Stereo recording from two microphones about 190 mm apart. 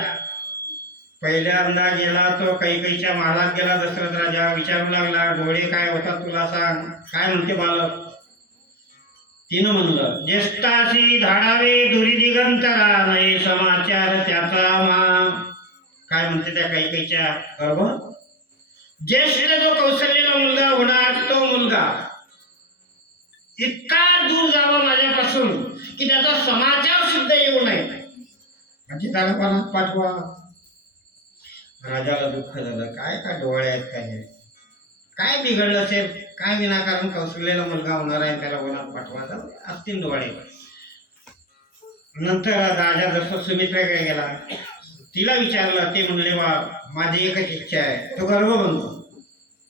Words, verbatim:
पहिल्यांदा गेला तो कैकईच्या महालात गेला. दशरथ राजा विचारू लागला, डोळे काय होतात तुला सांग. काय म्हणते बालक. तिनं म्हणलं, ज्येष्ठाशी धाडावे दुरी दिगंतरा नये समाचार त्याचा मा. काय म्हणते त्या कैकईच्या गर्भ. ज्येष्ठ जो कौशल्यला मुलगा होणार तो मुलगा इतका दूर जावा माझ्यापासून की त्याचा समाचार सुद्धा येऊ नये, म्हणजे त्याला परत पाठवा. राजाला दुःख झालं. काय काय डोळे आहेत काय, काय बिघडलं असेल, काय विनाकारण कौशल्याला मुलगा होणार आहे त्याला वनात पाठवायचा असतील डोळे. नंतर राजा जसं सुमित्रा काय गेला तिला विचारलं. ते म्हणले, वा माझी एकच इच्छा आहे, तो गर्भ बनतो.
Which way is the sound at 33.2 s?
55° left (ahead or behind).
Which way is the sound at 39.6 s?
55° left (ahead or behind).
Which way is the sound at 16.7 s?
55° left (ahead or behind).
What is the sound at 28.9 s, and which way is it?
A man's voice, 55° left (ahead or behind).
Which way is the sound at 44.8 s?
55° left (ahead or behind).